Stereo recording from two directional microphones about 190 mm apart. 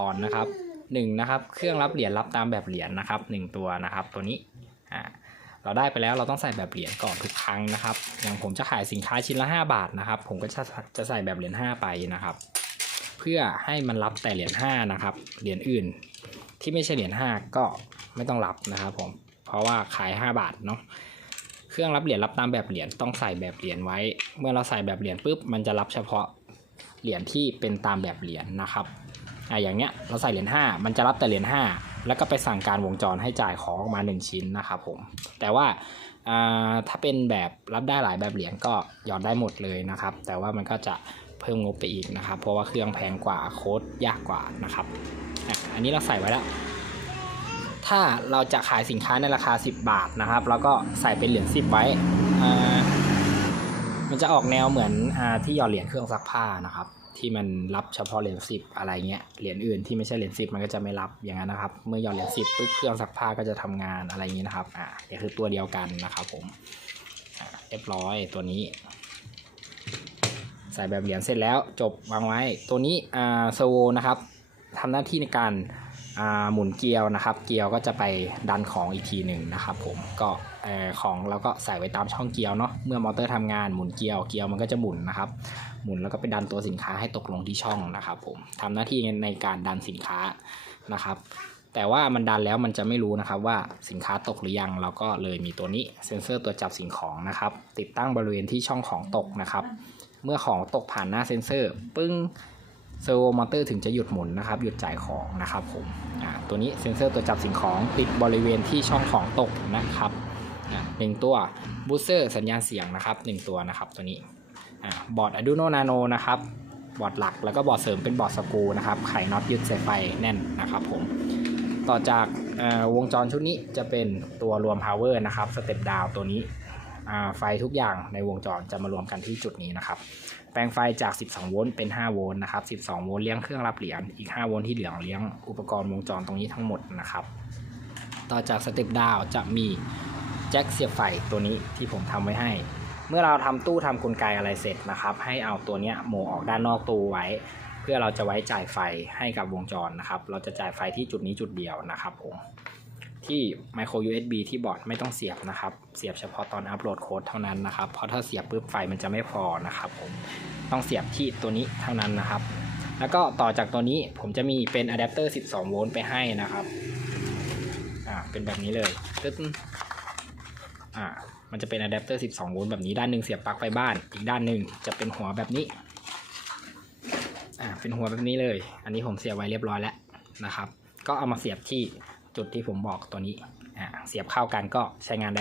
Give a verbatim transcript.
ก่อนนะครับหนึ่งนะครับเครื่องรับเหรียญรับตามแบบเหรียญนะครับหนึ่งตัวนะครับตัวนี้อ่าเราได้ไปแล้วเราต้องใส่แบบเหรียญก่อนทุกครั้งนะครับอย่างผมจะขายสินค้าชิ้นละห้าบาทนะครับผมก็จะจะใส่แบบเหรียญห้าไปนะครับเพื่อให้มันรับแต่เหรียญห้านะครับเหรียญอื่นที่ไม่ใช่เหรียญห้าก็ไม่ต้องรับนะครับผมเพราะว่าขายห้าบาทเนาะเครื่องรับเหรียญรับตามแบบเหรียญต้องใส่แบบเหรียญไว้เมื่อเราใส่แบบเหรียญปุ๊บมันจะรับเฉพาะเหรียญที่เป็นตามแบบเหรียญนะครับอ่ะอย่างเนี้ยเราใส่เหรียญห้ามันจะรับแต่เหรียญห้าแล้วก็ไปสั่งการวงจรให้จ่ายของออกมาหนึ่งชิ้นนะครับผมแต่ว่าอ่าถ้าเป็นแบบรับได้หลายแบบเหรียญก็หยอดได้หมดเลยนะครับแต่ว่ามันก็จะเพิ่มงบไปอีกนะครับเพราะว่าเครื่องแพงกว่าโค้ดยากกว่านะครับอ่ะอันนี้เราใส่ไว้แล้วถ้าเราจะขายสินค้าในราคาสิบบาทนะครับแล้วก็ใส่เป็นเหรียญสิบไว้อ่ามันจะออกแนวเหมือนอ่าที่หยอดเหรียญเครื่องซักผ้านะครับที่มันรับเฉพาะเหรียญสิบอะไรเงี้ยเหรียญอื่นที่ไม่ใช่เหรียญสิบมันก็จะไม่รับอย่างนั้นนะครับเมื่อหยอดเหรียญสิบปุ๊บเครื่องซักผ้าก็จะทำงานอะไรอย่างนี้นะครับอ่านี่คือตัวเดียวกันนะครับผมอ่าเรียบร้อยตัวนี้ใส่แบบเหรียญเสร็จแล้วจบวางไว้ตัวนี้อ่าเซอร์โวนะครับทำหน้าที่ในการอ่าหมุนเกลียวนะครับเกลียวก็จะไปดันของอีกทีหนึ่งนะครับผมก็เอ่อของเราก็ใส่ไว้ตามช่องเกลียวเนาะเมื่อมอเตอร์ทำงานหมุนเกลียวเกลียวมันก็จะหมุนนะครับหมุนแล้วก็ไปดันตัวสินค้าให้ตกลงที่ช่องนะครับผมทำหน้าที่ในการดันสินค้านะครับแต่ว่ามันดันแล้วมันจะไม่รู้นะครับว่าสินค้าตกหรือยังเราก็เลยมีตัวนี้เซ็นเซอร์ตัวจับสิ่งของนะครับติดตั้งบริเวณที่ช่องของตกนะครับเมื่อของตกผ่านหน้าเซ็นเซอร์ปึ้งเซอร์โวมอเตอร์ถึงจะหยุดหมุนนะครับหยุดจ่ายของนะครับผมอ่าตัวนี้เซ็นเซอร์ตัวจับสิ่งของติดบริเวณที่ช่องของตกนะครับอ่าหนึ่งตัวบูสเตอร์สัญญาณเสียงนะครับหนึ่งตัวนะครับตัวนี้อ่าบอร์ด Arduino Nano นะครับบอร์ดหลักแล้วก็บอร์ดเสริมเป็นบอร์ดสกรูนะครับไขน็อตยึดสายไฟแน่นนะครับผมต่อจากวงจรชุดนี้จะเป็นตัวรวม power นะครับสเต็ปดาวตัวนี้ไฟทุกอย่างในวงจรจะมารวมกันที่จุดนี้นะครับแปลงไฟจากสิบสองโวลต์เป็นห้าโวลต์นะครับสิบสองโวลต์เลี้ยงเครื่องรับเหรียญอีกห้าโวลต์ที่เหลือเลี้ยงอุปกรณ์วงจรตรงนี้ทั้งหมดนะครับต่อจากสเต็ปดาวจะมีแจ็คเสียบไฟตัวนี้ที่ผมทำไว้ให้เมื่อเราทำตู้ทำกลไกอะไรเสร็จนะครับให้เอาตัวนี้โมออกด้านนอกตู้ไว้เพื่อเราจะไว้จ่ายไฟให้กับวงจรนะครับเราจะจ่ายไฟที่จุดนี้จุดเดียวนะครับผมที่ micro ยู เอส บี ที่บอร์ดไม่ต้องเสียบนะครับเสียบเฉพาะตอนอัปโหลดโค้ดเท่านั้นนะครับเพราะถ้าเสียบปุ๊บไฟมันจะไม่พอนะครับผมต้องเสียบที่ตัวนี้เท่านั้นนะครับแล้วก็ต่อจากตัวนี้ผมจะมีเป็นอะแดปเตอร์สิบสองโวลต์ไปให้นะครับอ่าเป็นแบบนี้เลยตึ๊ดอ่ามันจะเป็นอะแดปเตอร์สิบสองโวลต์แบบนี้ด้านหนึ่งเสียบปลั๊กไฟบ้านอีกด้านหนึ่งจะเป็นหัวแบบนี้อ่าเป็นหัวแบบนี้เลยอันนี้ผมเสียบไว้เรียบร้อยแล้วนะครับก็เอามาเสียบที่จุดที่ผมบอกตัวนี้อ่าเสียบเข้ากันก็ใช้งานได้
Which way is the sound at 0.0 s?
20° right (ahead or behind).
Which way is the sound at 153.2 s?
10° right (ahead or behind).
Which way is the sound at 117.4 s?
35° right (ahead or behind).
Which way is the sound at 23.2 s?
30° right (ahead or behind).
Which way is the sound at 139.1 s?
30° right (ahead or behind).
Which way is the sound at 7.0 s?
40° right (ahead or behind).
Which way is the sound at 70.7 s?
20° right (ahead or behind).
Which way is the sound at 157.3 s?
25° right (ahead or behind).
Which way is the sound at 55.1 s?
15° right (ahead or behind).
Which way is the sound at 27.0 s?
20° right (ahead or behind).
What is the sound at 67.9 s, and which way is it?
Speech, 30° right (ahead or behind).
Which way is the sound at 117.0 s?
20° right (ahead or behind).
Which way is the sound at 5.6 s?
20° right (ahead or behind).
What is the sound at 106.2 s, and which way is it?
Speech, 25° right (ahead or behind).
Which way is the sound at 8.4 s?
25° right (ahead or behind).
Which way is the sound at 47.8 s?
25° right (ahead or behind).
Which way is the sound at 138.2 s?
35° right (ahead or behind).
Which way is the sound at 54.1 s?
30° right (ahead or behind).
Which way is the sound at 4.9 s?
10° right (ahead or behind).